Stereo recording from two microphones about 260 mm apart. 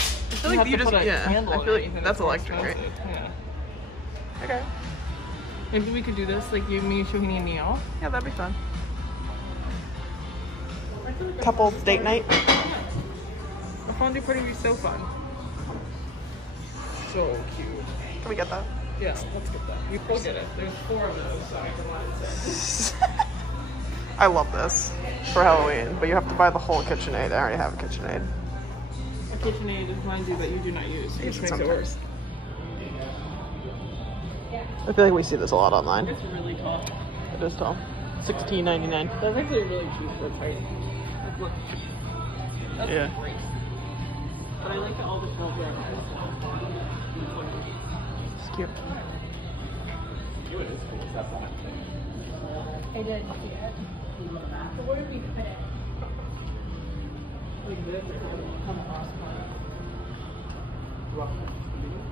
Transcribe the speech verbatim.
I feel you like you just, yeah, I feel like that's electric, right? Yeah. Okay. Maybe we could do this, like you, me, Shohini, and Neil. Yeah, that'd be fun. Couples date night. Yeah. A fondue party would be so fun. So cute. Can we get that? Yeah, let's get that. You will get it. There's four of those, so I can let it sit. I love this for Halloween, but you have to buy the whole KitchenAid. I already have a KitchenAid. A KitchenAid is mine too that you do not use, which makes it worse. I feel like we see this a lot online. It's really tall. It is tall. sixteen ninety-nine. That's actually really cheap for tiny. Look. That's yeah. Great. But I like that all the shelves are It's cute. You would just cool stuff on it. I did see it. So where did we put it? Like this or come across one?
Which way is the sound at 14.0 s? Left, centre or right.
Left.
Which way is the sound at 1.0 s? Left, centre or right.
Centre.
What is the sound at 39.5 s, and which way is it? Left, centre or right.
Speech, centre.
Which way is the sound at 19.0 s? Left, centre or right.
Left.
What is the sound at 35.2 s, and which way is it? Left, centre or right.
Speech, centre.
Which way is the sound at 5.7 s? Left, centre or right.
Left.